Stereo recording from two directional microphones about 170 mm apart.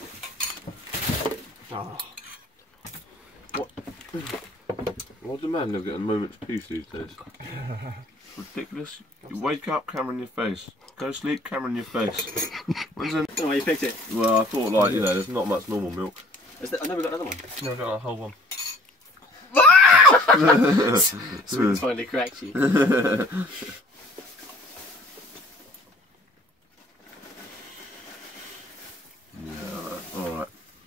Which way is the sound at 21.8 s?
5° left (ahead or behind).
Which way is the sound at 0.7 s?
40° left (ahead or behind).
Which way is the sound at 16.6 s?
10° left (ahead or behind).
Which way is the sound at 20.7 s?
20° right (ahead or behind).